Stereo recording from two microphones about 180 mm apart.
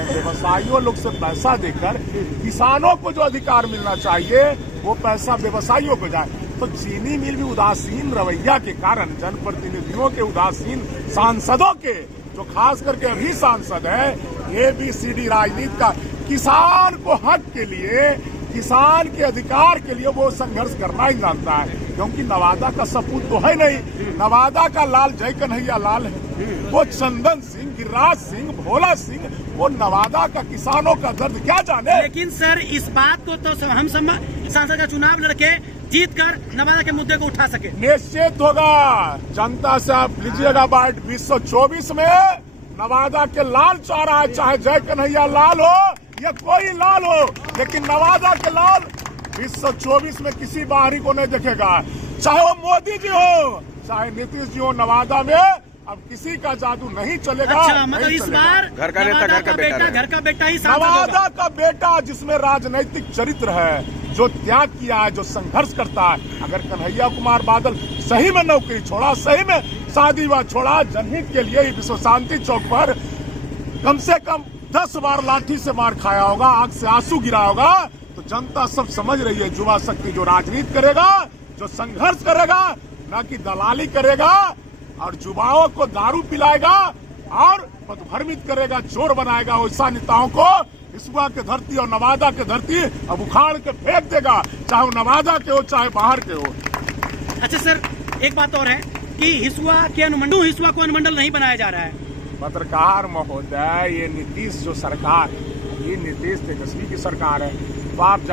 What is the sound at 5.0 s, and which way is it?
Speech, 45° right (ahead or behind).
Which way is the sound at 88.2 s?
35° right (ahead or behind).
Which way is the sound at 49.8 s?
40° right (ahead or behind).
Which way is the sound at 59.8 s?
90° right.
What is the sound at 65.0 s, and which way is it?
A man's voice, 40° right (ahead or behind).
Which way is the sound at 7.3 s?
40° right (ahead or behind).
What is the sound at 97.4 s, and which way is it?
Speech, 90° right.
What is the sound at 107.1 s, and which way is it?
Speech, 35° right (ahead or behind).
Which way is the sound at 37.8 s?
35° right (ahead or behind).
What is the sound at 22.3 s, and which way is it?
Speech, 40° right (ahead or behind).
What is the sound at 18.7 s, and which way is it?
Speech, 40° right (ahead or behind).